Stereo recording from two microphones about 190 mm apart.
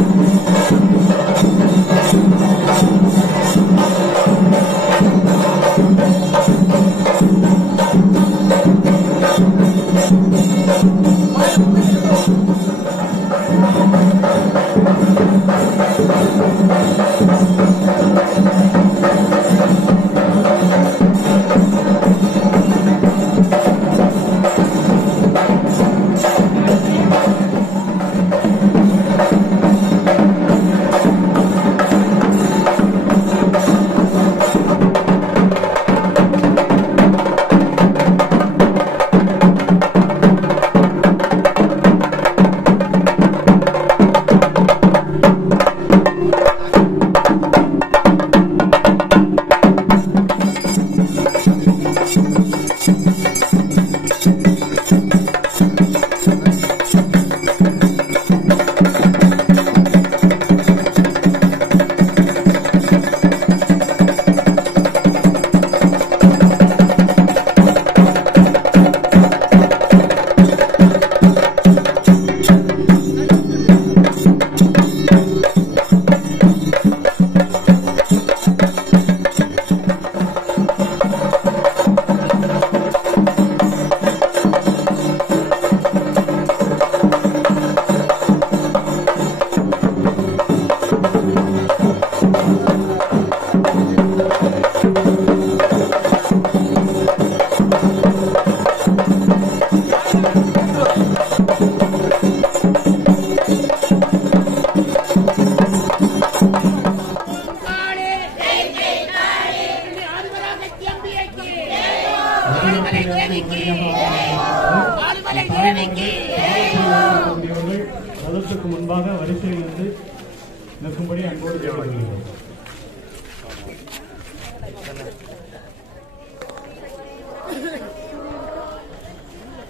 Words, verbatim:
அதற்கு முன்பாக வரிசையில் இருந்து நிற்கும்படி அன்போடு கேட்டுக்கொள்கிறோம்.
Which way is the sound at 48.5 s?
5° right (ahead or behind).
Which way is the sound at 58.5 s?
70° right (ahead or behind).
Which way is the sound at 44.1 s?
5° left (ahead or behind).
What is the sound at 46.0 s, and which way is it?
Music, 15° right (ahead or behind).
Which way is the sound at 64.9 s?
60° right (ahead or behind).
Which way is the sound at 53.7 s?
70° right (ahead or behind).